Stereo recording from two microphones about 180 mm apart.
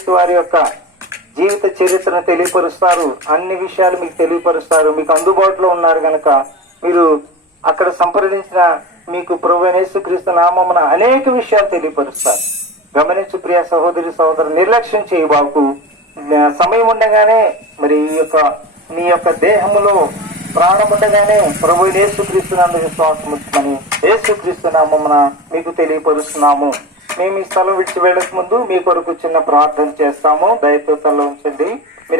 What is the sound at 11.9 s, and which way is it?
A man's voice, 20° right (ahead or behind).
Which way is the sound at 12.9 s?
30° right (ahead or behind).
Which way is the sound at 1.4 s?
30° right (ahead or behind).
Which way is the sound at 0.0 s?
30° right (ahead or behind).